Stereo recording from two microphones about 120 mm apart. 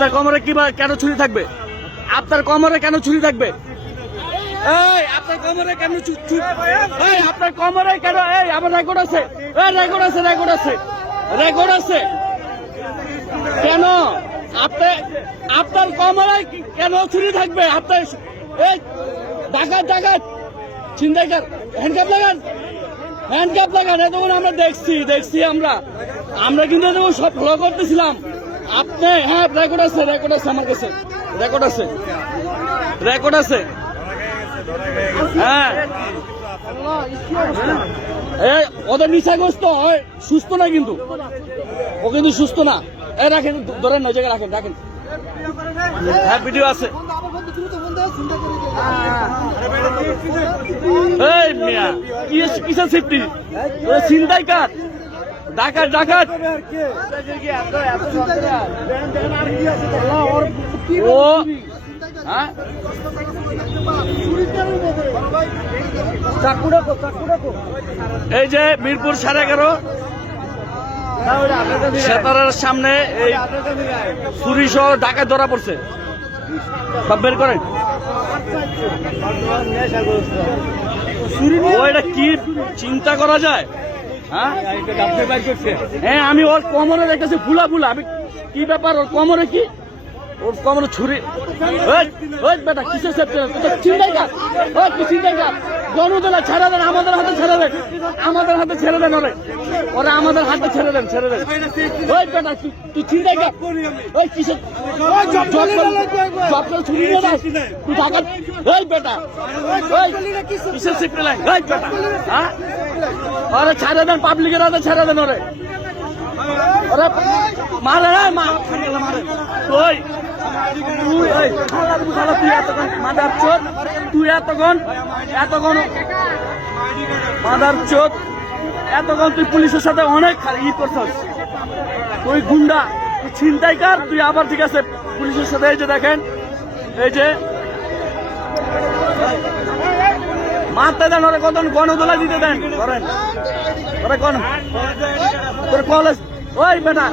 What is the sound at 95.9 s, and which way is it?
A man's voice, 45° right (ahead or behind).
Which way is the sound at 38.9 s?
55° right (ahead or behind).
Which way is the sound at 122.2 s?
Centre (ahead or behind).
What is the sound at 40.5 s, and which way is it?
Speech, 50° right (ahead or behind).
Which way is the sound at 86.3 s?
20° right (ahead or behind).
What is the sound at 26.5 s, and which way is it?
A man's voice, 85° right.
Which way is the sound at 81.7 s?
10° right (ahead or behind).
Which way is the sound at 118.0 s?
30° right (ahead or behind).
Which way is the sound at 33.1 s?
20° right (ahead or behind).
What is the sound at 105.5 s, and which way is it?
A man's voice, 55° right (ahead or behind).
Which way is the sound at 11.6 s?
50° right (ahead or behind).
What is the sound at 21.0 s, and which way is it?
Speech, 80° right.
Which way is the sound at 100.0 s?
35° right (ahead or behind).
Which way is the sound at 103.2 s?
70° right (ahead or behind).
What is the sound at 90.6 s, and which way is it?
A man's voice, 35° right (ahead or behind).